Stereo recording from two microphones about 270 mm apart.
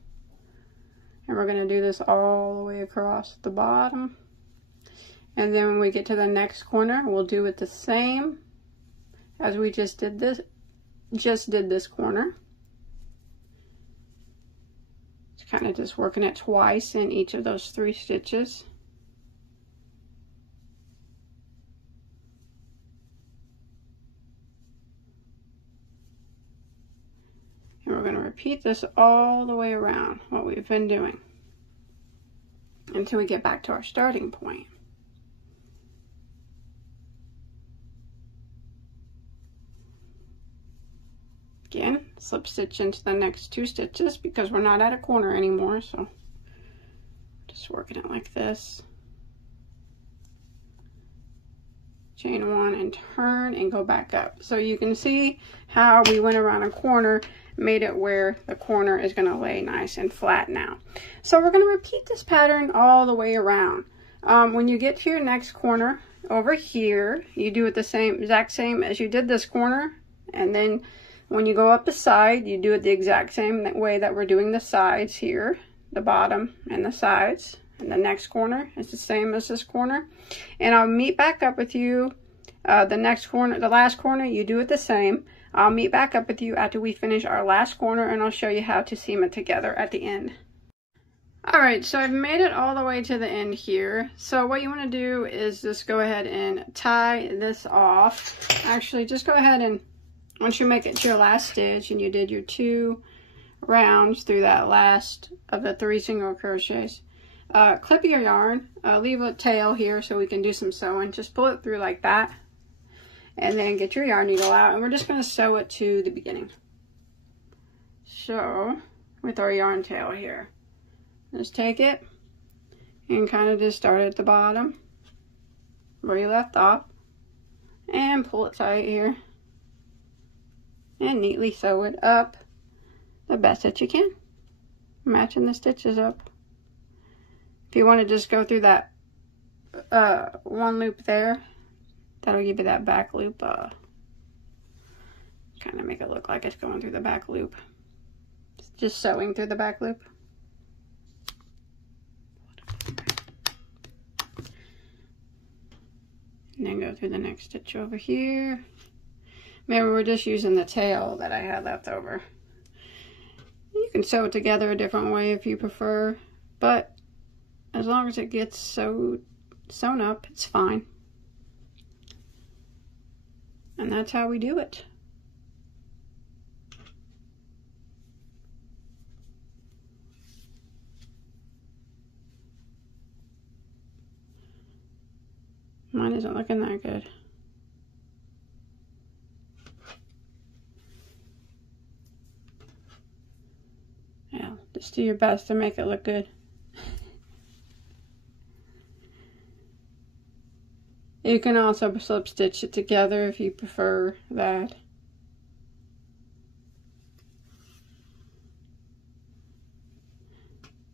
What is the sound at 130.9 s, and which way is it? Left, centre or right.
Speech, right.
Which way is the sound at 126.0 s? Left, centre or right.
Right.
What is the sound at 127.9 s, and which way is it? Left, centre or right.
Speech, right.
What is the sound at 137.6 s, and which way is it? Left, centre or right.
Speech, right.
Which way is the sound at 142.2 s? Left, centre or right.
Right.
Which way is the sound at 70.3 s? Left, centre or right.
Centre.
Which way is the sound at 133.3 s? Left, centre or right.
Right.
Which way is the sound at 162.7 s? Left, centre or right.
Right.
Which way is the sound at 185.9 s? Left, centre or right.
Right.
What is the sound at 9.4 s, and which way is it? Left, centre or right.
Speech, centre.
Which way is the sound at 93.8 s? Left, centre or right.
Centre.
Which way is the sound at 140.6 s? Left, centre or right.
Centre.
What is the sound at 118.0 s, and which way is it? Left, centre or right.
Speech, centre.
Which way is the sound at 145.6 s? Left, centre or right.
Right.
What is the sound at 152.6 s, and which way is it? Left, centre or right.
Computer keyboard, centre.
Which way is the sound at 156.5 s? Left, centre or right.
Right.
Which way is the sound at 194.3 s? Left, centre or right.
Right.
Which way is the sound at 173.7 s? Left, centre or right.
Right.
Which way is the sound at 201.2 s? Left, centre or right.
Centre.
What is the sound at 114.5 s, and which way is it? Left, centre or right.
Speech, right.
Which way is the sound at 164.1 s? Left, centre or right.
Right.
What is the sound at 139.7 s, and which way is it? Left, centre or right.
Speech, centre.